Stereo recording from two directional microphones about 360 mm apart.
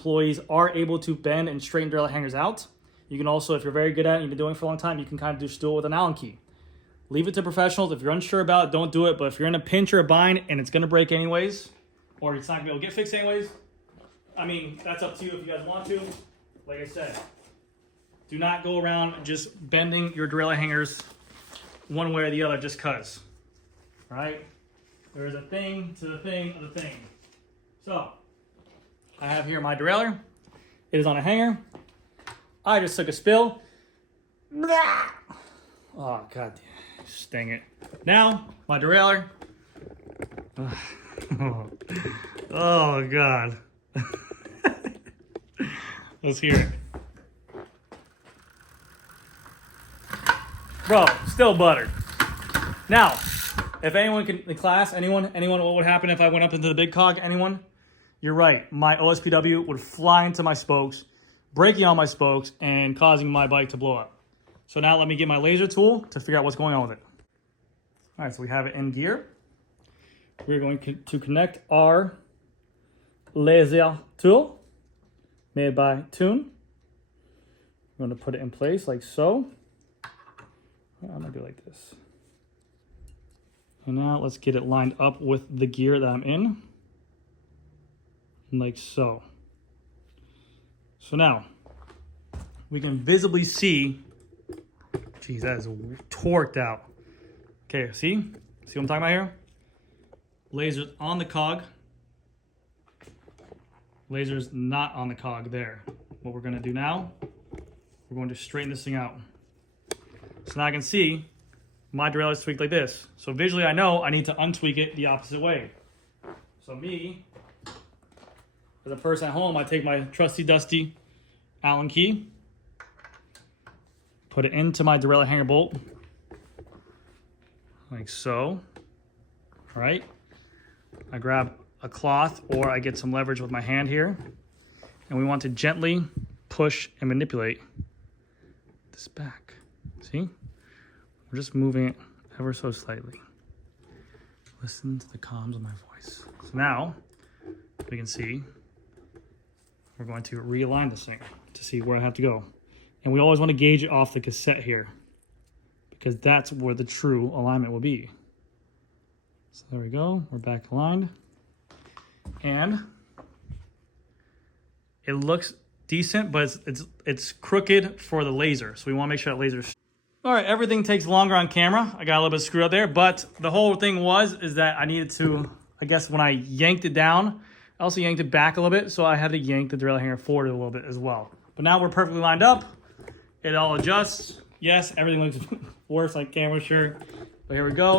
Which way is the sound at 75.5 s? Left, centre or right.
Centre.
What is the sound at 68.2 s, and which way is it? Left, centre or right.
Speech, centre.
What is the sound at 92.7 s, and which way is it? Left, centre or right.
Speech, centre.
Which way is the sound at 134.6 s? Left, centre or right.
Centre.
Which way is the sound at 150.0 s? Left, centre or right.
Centre.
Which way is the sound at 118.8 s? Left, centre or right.
Centre.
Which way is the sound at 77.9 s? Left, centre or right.
Centre.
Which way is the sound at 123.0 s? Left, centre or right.
Centre.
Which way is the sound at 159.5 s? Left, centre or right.
Centre.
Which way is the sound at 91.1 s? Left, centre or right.
Centre.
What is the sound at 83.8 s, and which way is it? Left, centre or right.
Speech, centre.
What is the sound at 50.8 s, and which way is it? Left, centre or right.
Speech, centre.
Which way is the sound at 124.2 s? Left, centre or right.
Centre.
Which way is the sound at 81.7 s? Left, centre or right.
Centre.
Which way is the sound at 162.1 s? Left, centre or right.
Centre.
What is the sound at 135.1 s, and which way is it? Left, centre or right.
Speech, centre.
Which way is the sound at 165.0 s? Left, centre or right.
Centre.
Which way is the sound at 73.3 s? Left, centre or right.
Centre.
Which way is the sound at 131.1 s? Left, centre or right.
Centre.